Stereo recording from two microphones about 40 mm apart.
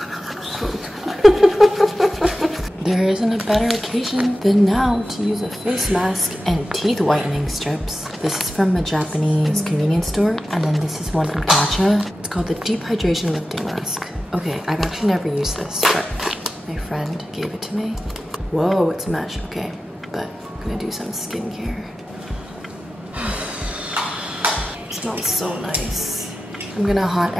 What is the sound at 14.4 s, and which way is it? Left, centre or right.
Speech, centre.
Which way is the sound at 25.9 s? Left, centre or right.
Centre.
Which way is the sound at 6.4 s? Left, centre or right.
Centre.